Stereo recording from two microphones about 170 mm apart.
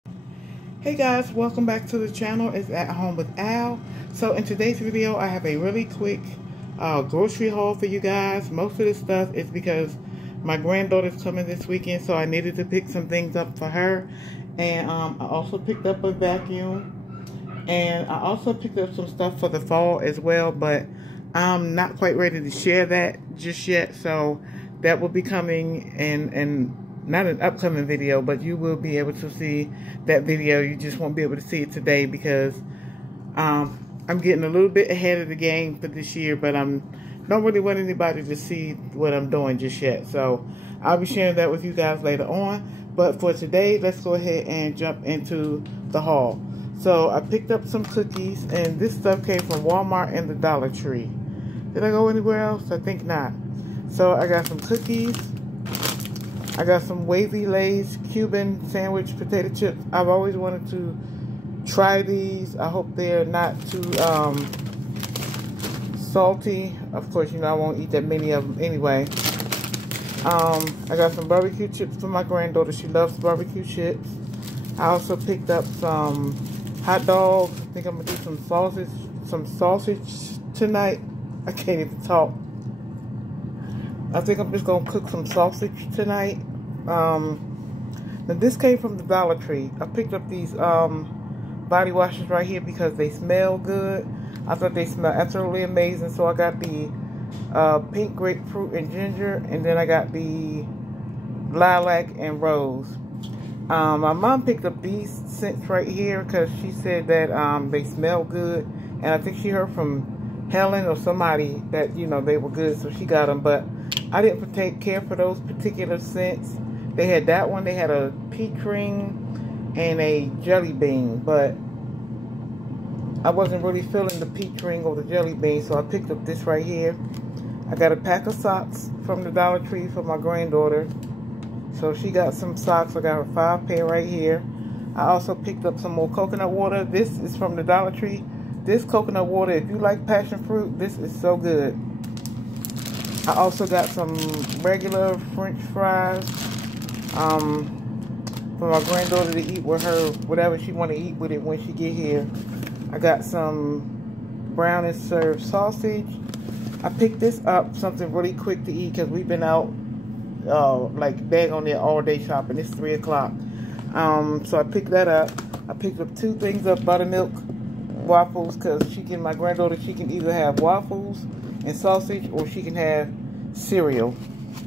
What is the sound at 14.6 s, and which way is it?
Speech, 30° left (ahead or behind).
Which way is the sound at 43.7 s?
15° right (ahead or behind).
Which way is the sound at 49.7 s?
10° right (ahead or behind).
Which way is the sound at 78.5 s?
20° right (ahead or behind).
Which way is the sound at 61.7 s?
20° right (ahead or behind).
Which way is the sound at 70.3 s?
20° right (ahead or behind).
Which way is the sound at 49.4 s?
25° right (ahead or behind).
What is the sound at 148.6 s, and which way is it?
Speech, 15° right (ahead or behind).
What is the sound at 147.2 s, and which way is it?
Speech, 10° right (ahead or behind).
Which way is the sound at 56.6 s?
15° right (ahead or behind).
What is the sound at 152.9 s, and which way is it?
Speech, 15° right (ahead or behind).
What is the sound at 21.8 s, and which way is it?
Speech, 20° left (ahead or behind).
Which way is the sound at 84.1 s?
30° right (ahead or behind).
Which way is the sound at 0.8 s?
Centre (ahead or behind).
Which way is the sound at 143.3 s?
15° right (ahead or behind).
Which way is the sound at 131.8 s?
15° right (ahead or behind).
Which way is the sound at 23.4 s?
Centre (ahead or behind).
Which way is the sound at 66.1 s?
20° right (ahead or behind).